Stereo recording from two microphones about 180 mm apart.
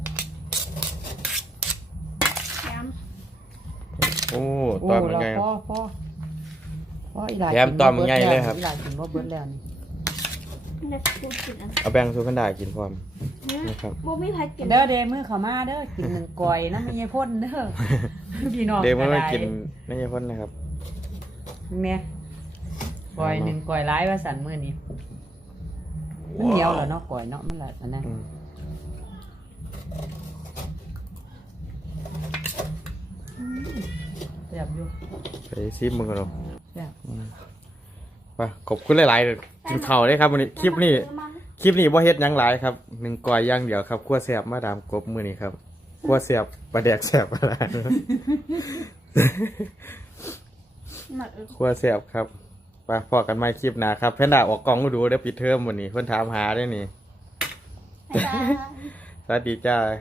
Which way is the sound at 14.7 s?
20° right (ahead or behind).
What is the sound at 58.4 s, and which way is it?
Speech, 10° left (ahead or behind).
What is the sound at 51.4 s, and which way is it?
Speech, 10° left (ahead or behind).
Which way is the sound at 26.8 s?
20° right (ahead or behind).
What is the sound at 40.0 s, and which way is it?
Speech, 10° left (ahead or behind).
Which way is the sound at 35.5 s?
5° left (ahead or behind).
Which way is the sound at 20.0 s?
10° left (ahead or behind).